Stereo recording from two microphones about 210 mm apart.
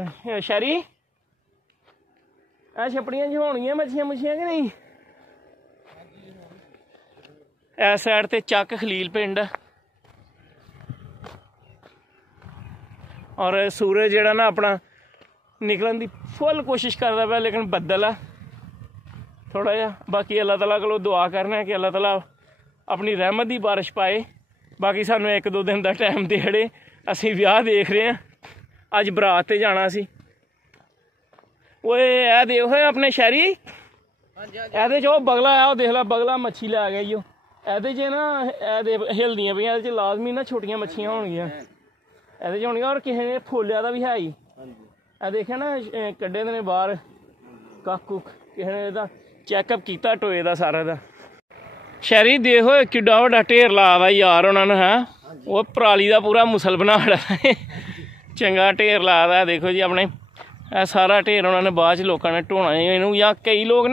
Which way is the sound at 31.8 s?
10° right (ahead or behind).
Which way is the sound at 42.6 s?
15° right (ahead or behind).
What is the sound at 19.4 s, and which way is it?
A man's voice, 15° right (ahead or behind).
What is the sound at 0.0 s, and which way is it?
A man's voice, 10° right (ahead or behind).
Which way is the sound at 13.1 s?
10° right (ahead or behind).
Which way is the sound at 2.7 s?
15° right (ahead or behind).